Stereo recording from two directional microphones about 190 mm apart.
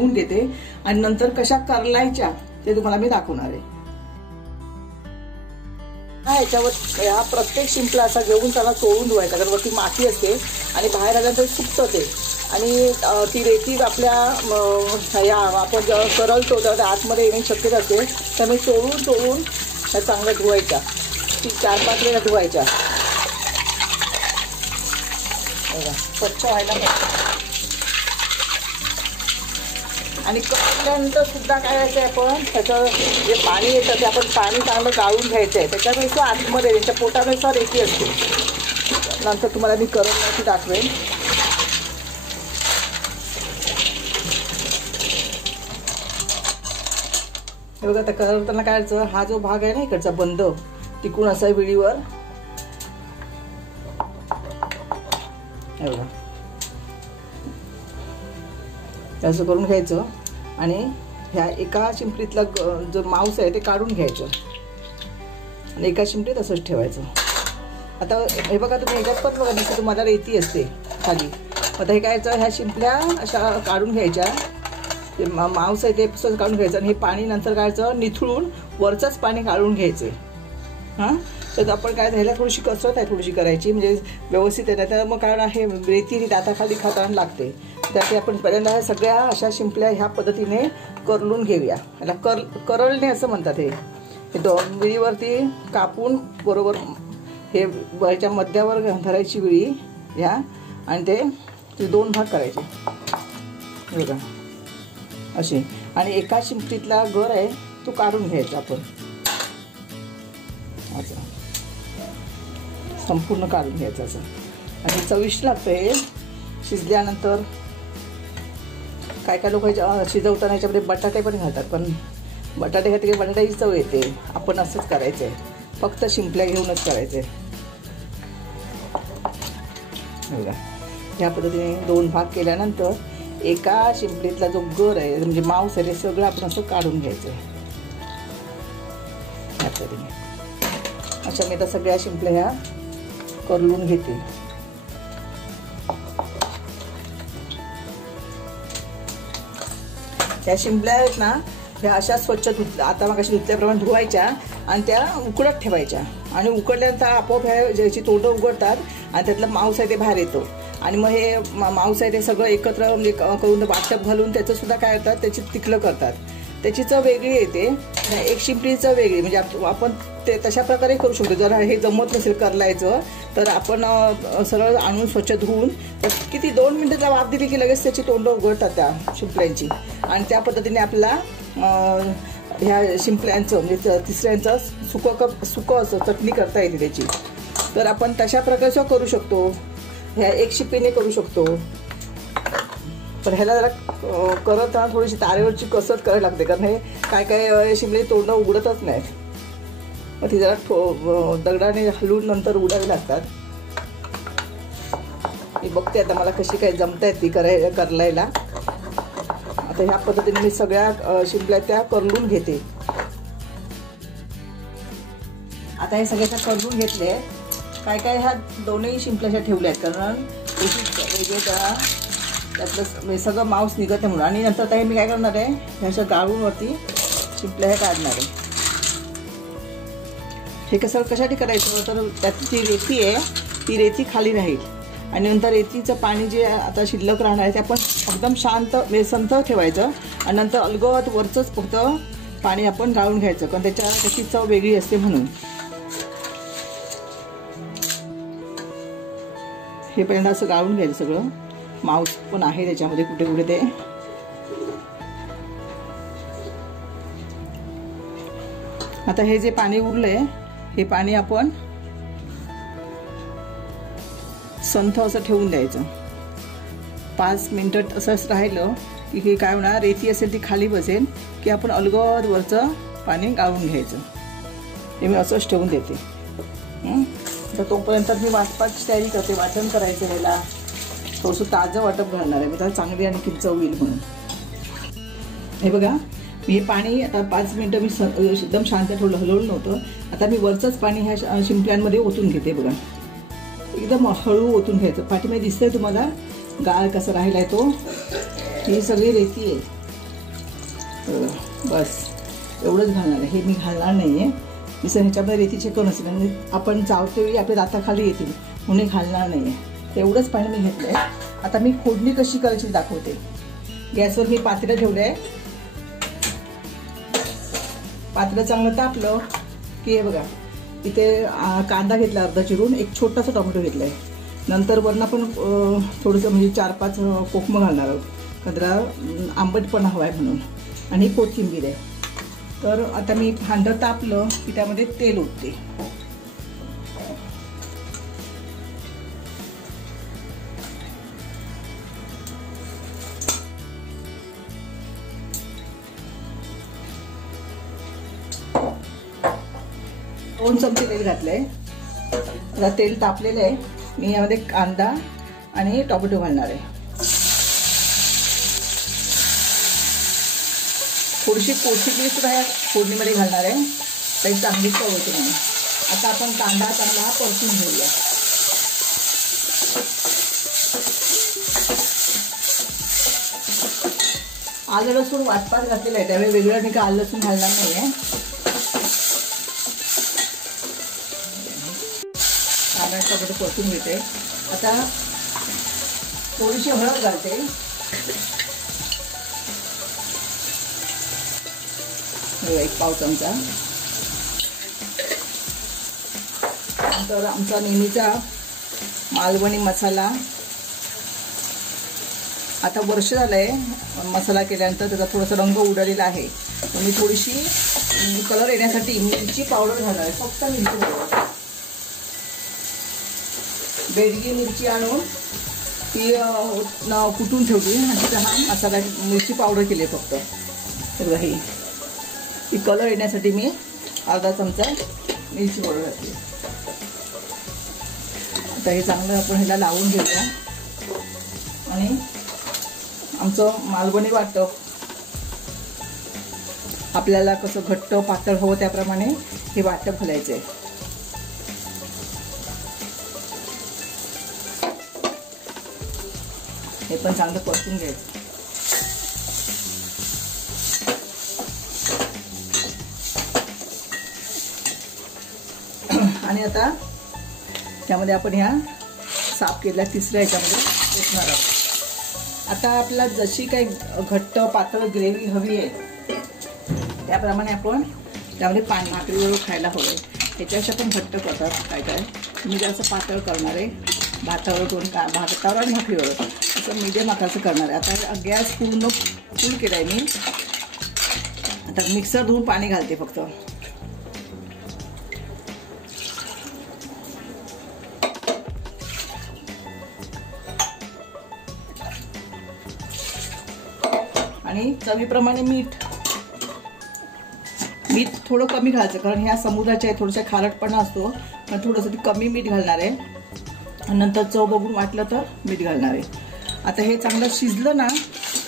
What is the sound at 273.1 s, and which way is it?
A woman's voice, 55° right (ahead or behind).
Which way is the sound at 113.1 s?
40° right (ahead or behind).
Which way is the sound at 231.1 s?
40° right (ahead or behind).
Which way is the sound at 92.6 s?
30° right (ahead or behind).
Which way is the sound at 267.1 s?
50° right (ahead or behind).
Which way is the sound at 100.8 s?
30° right (ahead or behind).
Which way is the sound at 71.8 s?
30° right (ahead or behind).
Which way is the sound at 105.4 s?
35° right (ahead or behind).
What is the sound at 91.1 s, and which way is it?
Speech, 30° right (ahead or behind).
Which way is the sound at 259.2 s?
50° right (ahead or behind).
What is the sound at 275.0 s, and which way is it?
A woman's voice, 40° right (ahead or behind).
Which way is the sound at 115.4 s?
45° right (ahead or behind).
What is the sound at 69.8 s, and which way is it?
Speech, 30° right (ahead or behind).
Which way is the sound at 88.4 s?
35° right (ahead or behind).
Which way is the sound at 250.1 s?
45° right (ahead or behind).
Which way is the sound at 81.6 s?
35° right (ahead or behind).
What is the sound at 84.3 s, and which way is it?
Speech, 45° right (ahead or behind).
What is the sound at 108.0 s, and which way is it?
Speech, 40° right (ahead or behind).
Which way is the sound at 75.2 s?
30° right (ahead or behind).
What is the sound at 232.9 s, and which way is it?
Speech, 35° right (ahead or behind).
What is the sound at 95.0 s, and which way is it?
Speech, 30° right (ahead or behind).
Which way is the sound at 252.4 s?
45° right (ahead or behind).